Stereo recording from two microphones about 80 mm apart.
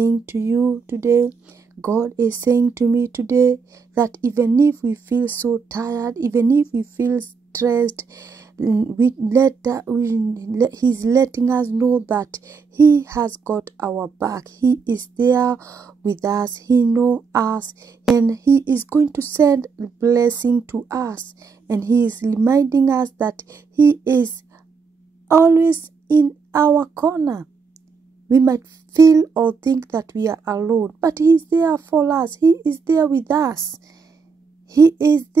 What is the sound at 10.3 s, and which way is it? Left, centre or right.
A woman's voice, right.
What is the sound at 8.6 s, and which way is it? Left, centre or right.
Music, right.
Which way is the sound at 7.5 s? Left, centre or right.
Right.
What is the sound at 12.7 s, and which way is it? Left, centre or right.
A woman's voice, right.